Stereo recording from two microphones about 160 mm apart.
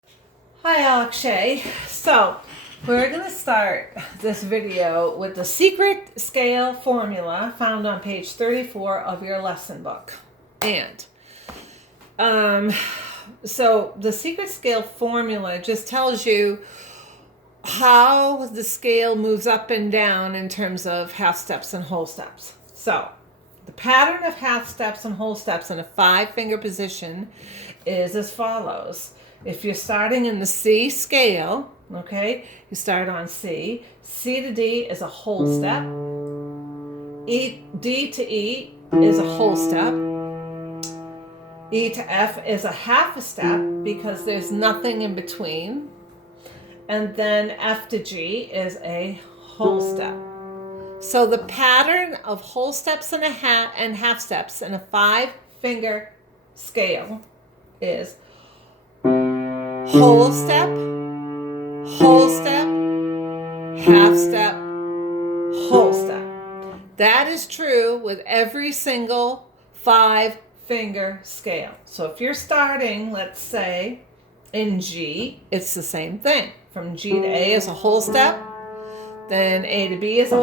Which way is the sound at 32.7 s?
50° right (ahead or behind).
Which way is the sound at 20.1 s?
45° right (ahead or behind).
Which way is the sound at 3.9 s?
20° right (ahead or behind).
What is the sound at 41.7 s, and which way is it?
Speech, 40° right (ahead or behind).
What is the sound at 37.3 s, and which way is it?
Speech, 40° right (ahead or behind).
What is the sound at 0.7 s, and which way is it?
Speech, 40° right (ahead or behind).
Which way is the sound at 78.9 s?
45° right (ahead or behind).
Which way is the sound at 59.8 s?
45° right (ahead or behind).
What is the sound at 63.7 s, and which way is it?
Music, 45° right (ahead or behind).